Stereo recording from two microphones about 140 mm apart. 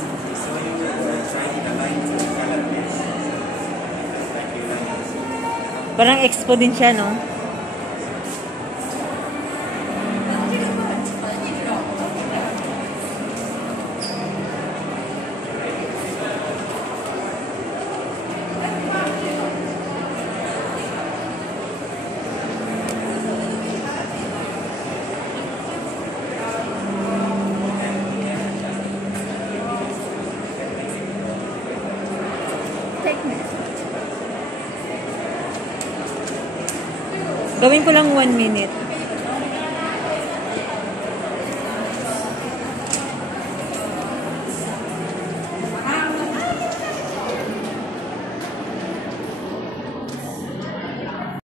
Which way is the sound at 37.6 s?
30° right (ahead or behind).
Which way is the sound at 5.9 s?
15° right (ahead or behind).